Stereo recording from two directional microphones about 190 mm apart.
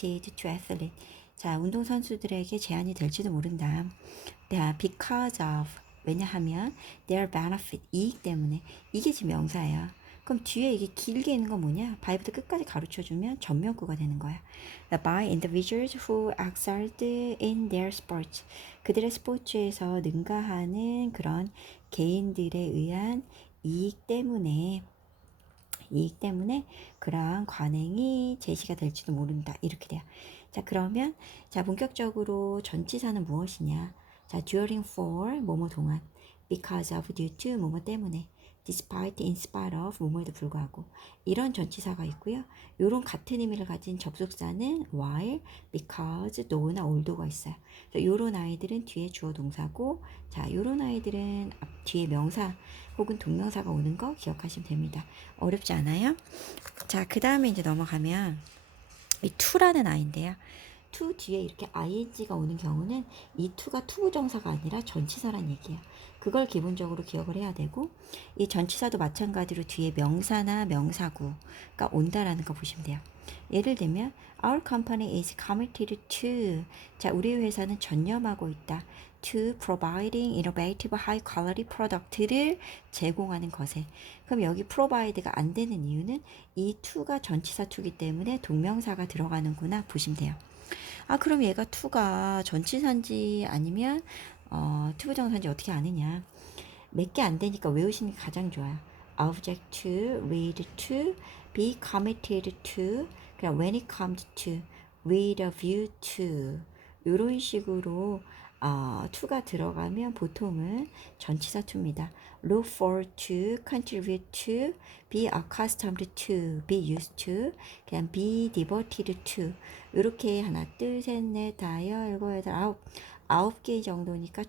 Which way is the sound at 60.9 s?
30° right (ahead or behind).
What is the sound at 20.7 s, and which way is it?
Speech, 40° right (ahead or behind).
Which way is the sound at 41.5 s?
35° right (ahead or behind).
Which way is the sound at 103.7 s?
35° right (ahead or behind).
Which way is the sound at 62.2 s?
30° right (ahead or behind).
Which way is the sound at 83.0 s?
40° right (ahead or behind).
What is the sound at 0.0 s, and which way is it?
A woman's voice, 40° right (ahead or behind).